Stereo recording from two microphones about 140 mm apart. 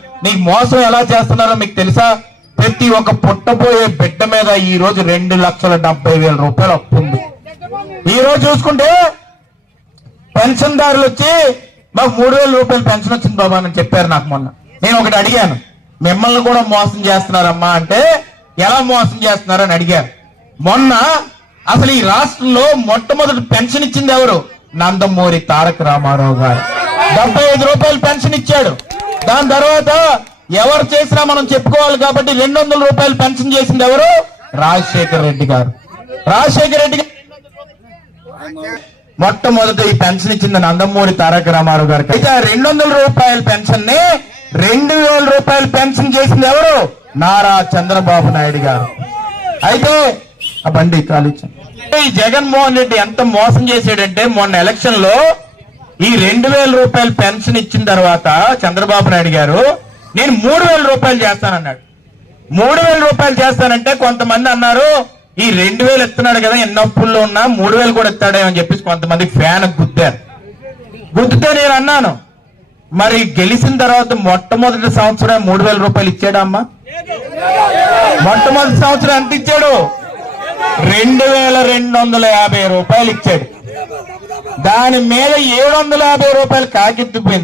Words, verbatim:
నీకు మోసం ఎలా చేస్తున్నారో మీకు తెలుసా? ప్రతి ఒక్క పుట్టబోయే బిడ్డ మీద ఈ రోజు రెండు లక్షల డెబ్బై వేల రూపాయలు అప్పు ఉంది. ఈ రోజు చూసుకుంటే పెన్షన్దారులు వచ్చి మాకు మూడు వేల రూపాయలు పెన్షన్ వచ్చింది బాబా అని చెప్పారు నాకు మొన్న. నేను ఒకటి అడిగాను, మిమ్మల్ని కూడా మోసం చేస్తున్నారమ్మా అంటే ఎలా మోసం చేస్తున్నారని అడిగారు. మొన్న అసలు ఈ రాష్ట్రంలో మొట్టమొదటి పెన్షన్ ఇచ్చింది ఎవరు? నందమూరి తారక రామారావు గారు డెబ్బై ఐదు రూపాయలు పెన్షన్ ఇచ్చాడు. దాని తర్వాత ఎవరు చేసినా మనం చెప్పుకోవాలి కాబట్టి రెండు వందల రూపాయలు పెన్షన్ చేసింది ఎవరు? రాజశేఖర రెడ్డి గారు. రాజశేఖర రెడ్డి గారు మొట్టమొదటి ఈ పెన్షన్ ఇచ్చింది నందమూరి తారక రామారావు గారికి. అయితే రెండు వందల రూపాయల పెన్షన్ ని రెండు వేల రూపాయలు పెన్షన్ చేసింది ఎవరు? నారా చంద్రబాబు నాయుడు గారు. అయితే ఆ బండి కాలించండి. ఈ జగన్మోహన్ రెడ్డి ఎంత మోసం చేశాడంటే మొన్న ఎలక్షన్ లో ఈ రెండు వేల రూపాయలు పెన్షన్ ఇచ్చిన తర్వాత చంద్రబాబు నాయుడు గారు నేను మూడు వేల రూపాయలు చేస్తానన్నాడు. మూడు వేల రూపాయలు చేస్తానంటే కొంతమంది అన్నారు ఈ రెండు వేలు ఇస్తున్నాడు కదా ఎన్ని అప్పుల్లో ఉన్నా మూడు వేలు కూడా ఇస్తాడే అని చెప్పేసి కొంతమంది ఫ్యాన్ గుద్దారు. గుద్దితే నేను అన్నాను, మరి గెలిచిన తర్వాత మొట్టమొదటి సంవత్సరం మూడు వేల రూపాయలు ఇచ్చాడా అమ్మా? మొట్టమొదటి సంవత్సరం ఎంత ఇచ్చాడు? రెండు వేల రెండు వందల యాభై రూపాయలు ఇచ్చాడు. దాని మీద ఏడు వందల యాభై రూపాయలు కాకెత్తిపోయింది.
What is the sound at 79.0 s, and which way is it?
A man's voice, 15° right (ahead or behind).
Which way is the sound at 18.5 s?
20° right (ahead or behind).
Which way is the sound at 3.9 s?
20° right (ahead or behind).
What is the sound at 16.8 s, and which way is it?
Music, 20° right (ahead or behind).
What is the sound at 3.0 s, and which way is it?
Speech, 5° right (ahead or behind).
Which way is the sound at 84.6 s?
15° right (ahead or behind).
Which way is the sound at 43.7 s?
20° right (ahead or behind).